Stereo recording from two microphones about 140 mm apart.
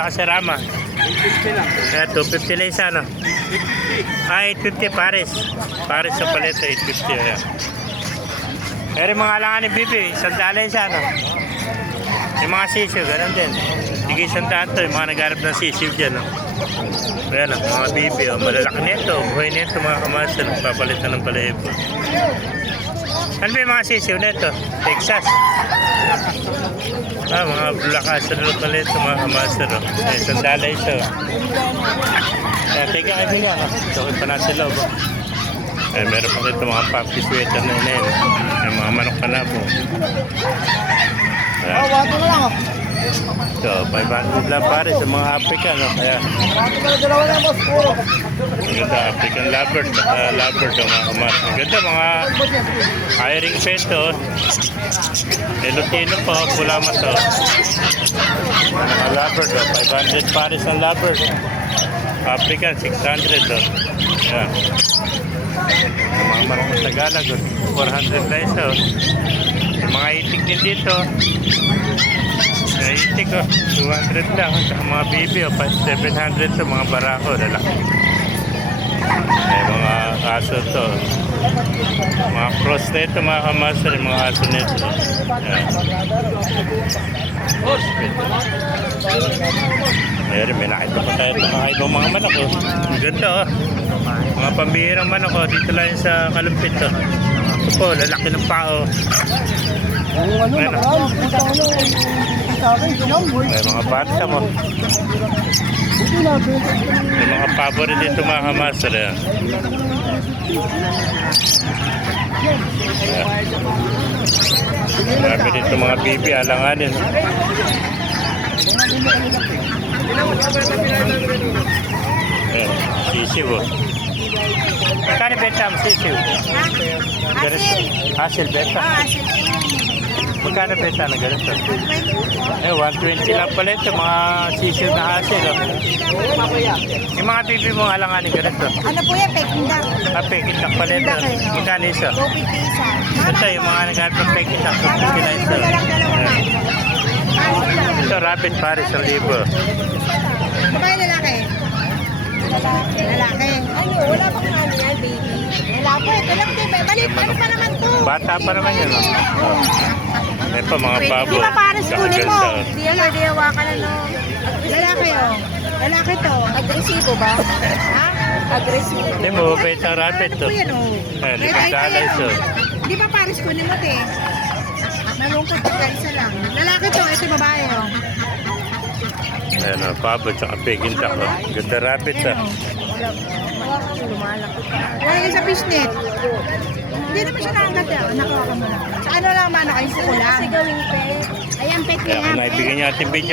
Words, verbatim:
Kasirama. eight fifty lang. Kaya two fifty lang isa, no? eight fifty. Ah, eight fifty pares. Pares sa paleta, eight fifty. Ayan. Pero mga alangan ni Bibi, sandala isa, no? Yung mga sisiw, ganun din. Sige, sandaan to, yung mga nagharap ng sisiw dyan, no? Ayan, mga Bibi, oh. Malalaki nito. Buhay nito, mga kamasal. Papalitan ng palahibo. Ano ba yung mga sisiw nito? Texas. Ah, mga blakasan na pala ito, mga kamasal. Oh. Eh, sandala ito. Ayan, teka kayo nila. Tukit pa natin loob. Oh. Eh, meron pa ito mga puppy sweater na yun. Yung mga manok ka na po. Ayan. So, five hundred lang pare sa mga African, no? Kaya maganda, African lovebird, uh, lovebird o mga kamas. Maganda, mga hiring peto. Elutino po, pula mato. Mga lovebird, oh, five hundred pares ang lovebird. African, six hundred, oh. Ayan. Mga marong Tagalog, four hundred na isa, oh. Mga itik din dito. Itik, oh, two hundred lang. Saka mga bibi, oh, seven hundred to, mga barako, lalaki. May mga aso to. Mga cross na ito, mga kamaster, mga aso nito. Ayan. Ayan, may nakita pa tayo ito, mga ibang mga manok, oh. Ganda, oh. Mga pambihirang manok, oh. Dito lang sa Kalumpit, oh. Ito po, lalaki ng pao. Ayan, oh. May mga bata mo. May mga paborit dito, mga kamaster. Ayan. Marami dito mga bibi, alanganin. Ayan, sisiw, oh. Kano benta mo sisiw? Hasil benta? Magkano benta na ganito? Eh, one twenty lang pala ito, mga sisiw na hasil, oh. Yung mga bibi mong alanganin ganito? Ano po yan? Peking duck. Ah, peking duck pala ito. Magkano isa? two fifty isa. Ito, yung mga naghanap ng peking duck, two fifty na isa. Ito, rabbit pares, ang libo. Babae lalaki? Lalaki. Ano, wala pang ano yan, baby? Wala po, ito lang, diba? Balit, ano pa naman to? Bata pa naman yan, oh. Yan pa, mga pabo. Di ba pares kunin mo? Di yan, di yawa ka na, no? Lalaki, oh. Lalaki to. Agresibo ba? Ha? Agresibo. Hindi mo, mabait ang rabbit to. Ayan, limagdalay ito. Di ba pares kunin mo, te? Malungkot ka, isa lang. Lalaki to, ito babae, oh. Ayan, oh, pabo, tsaka peking duck, oh. Ganda rabbit, ah. Wala yung sa fishnet. Hindi naman siya nakagat, ah. Nakuha ka mo lang. Sa ano lang, mano, kayo sa kulang. Sigawin pet. Ayan, pet niya. Kaya kung naibigyan niya ating video.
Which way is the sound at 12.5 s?
10° left (ahead or behind).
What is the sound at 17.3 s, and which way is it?
Speech, 20° left (ahead or behind).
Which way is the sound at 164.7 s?
45° left (ahead or behind).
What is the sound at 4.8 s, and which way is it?
Speech, 20° left (ahead or behind).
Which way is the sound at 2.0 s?
20° left (ahead or behind).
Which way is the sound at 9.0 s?
20° left (ahead or behind).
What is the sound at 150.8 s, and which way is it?
Vehicle, 85° left.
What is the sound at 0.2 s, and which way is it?
Speech, 10° left (ahead or behind).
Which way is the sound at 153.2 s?
65° left (ahead or behind).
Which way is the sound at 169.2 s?
35° left (ahead or behind).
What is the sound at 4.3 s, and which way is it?
Speech, 5° left (ahead or behind).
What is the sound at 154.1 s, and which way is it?
Chicken, 35° left (ahead or behind).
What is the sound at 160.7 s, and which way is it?
Speech, 15° left (ahead or behind).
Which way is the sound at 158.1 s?
25° left (ahead or behind).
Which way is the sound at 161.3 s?
5° right (ahead or behind).